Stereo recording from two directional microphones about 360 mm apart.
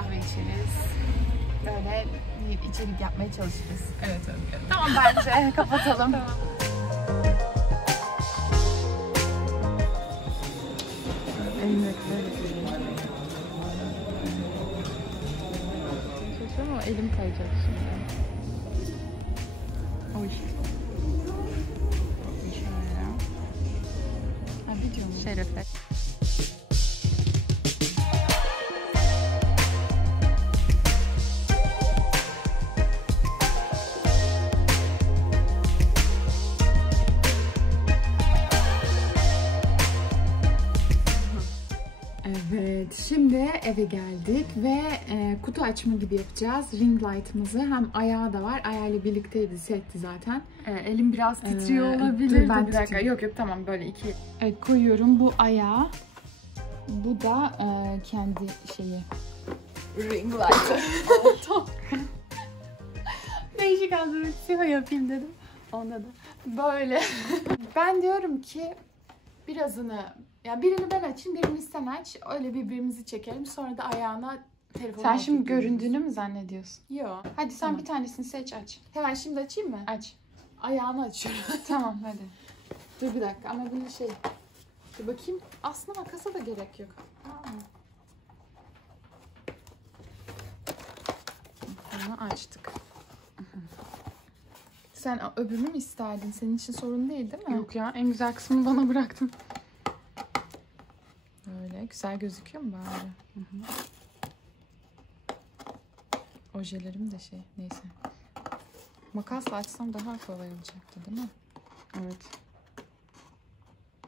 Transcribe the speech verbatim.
Kahve böyle bir içerik yapmaya çalışırız. Evet öyle. Tamam bence kapatalım. Tamam. Ama elim kayacak şimdi. Oy. Şöyle. Ha video mu? Şerefler. Evet, şimdi eve geldik ve e, kutu açma gibi yapacağız. Ring light'ımızı hem ayağı da var. Ayağıyla birlikteydi, setti zaten. E, elim biraz titriyor ee, olabilir. Ben bir dakika. Yok yok tamam böyle iki. Evet koyuyorum bu ayağı. Bu da e, kendi şeyi. Ring light'ı. Değişik aslında bir siho yapayım dedim. Onda da böyle. Ben diyorum ki birazını ya birini ben açayım, birini sen aç. Öyle birbirimizi çekelim. Sonra da ayağına telefonu. Sen şimdi göründüğünü mü zannediyorsun? Yok. Hadi sen tamam. Bir tanesini seç aç. Hemen şimdi açayım mı? Aç. Ayağını açıyorum. Tamam hadi. Dur bir dakika ama bunu şey. Dur bakayım. Aslında makasa da gerek yok. Aa. Bunu açtık. Sen öbürünü mü isterdin? Senin için sorun değil değil mi? Yok ya. En güzel kısmını bana bıraktın. Böyle güzel gözüküyor mu bari? Hı hı. Ojelerim de şey neyse. Makasla açsam daha kolay olacaktı değil mi? Evet.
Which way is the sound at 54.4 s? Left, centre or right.
Centre.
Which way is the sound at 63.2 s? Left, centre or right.
Centre.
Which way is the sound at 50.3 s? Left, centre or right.
Centre.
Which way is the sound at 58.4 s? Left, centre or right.
Centre.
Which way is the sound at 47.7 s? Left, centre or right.
Centre.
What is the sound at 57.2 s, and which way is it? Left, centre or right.
Speech, centre.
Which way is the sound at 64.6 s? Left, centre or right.
Centre.